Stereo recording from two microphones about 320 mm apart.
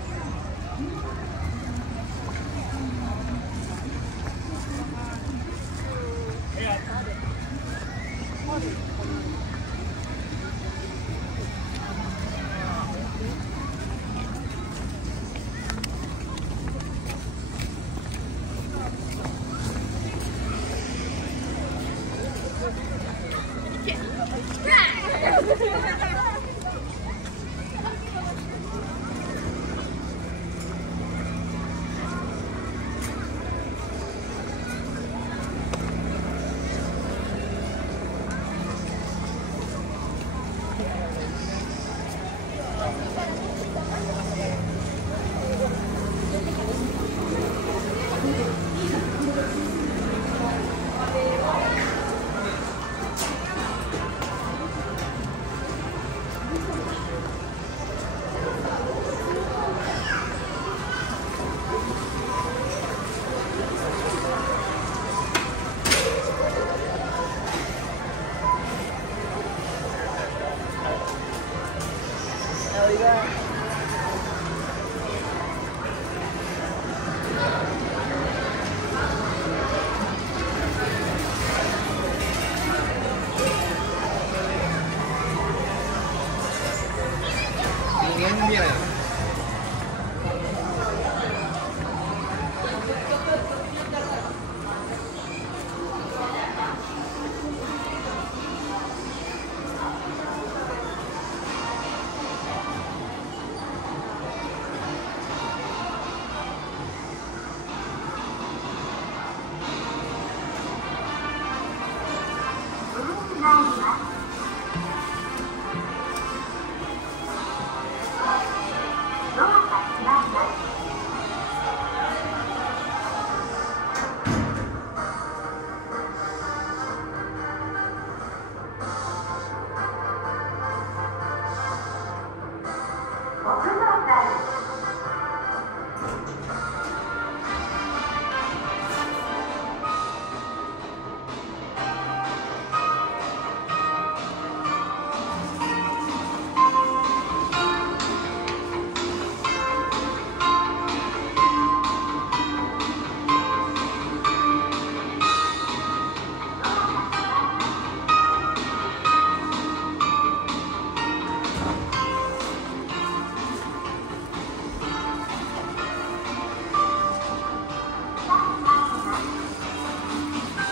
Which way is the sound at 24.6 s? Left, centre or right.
Right.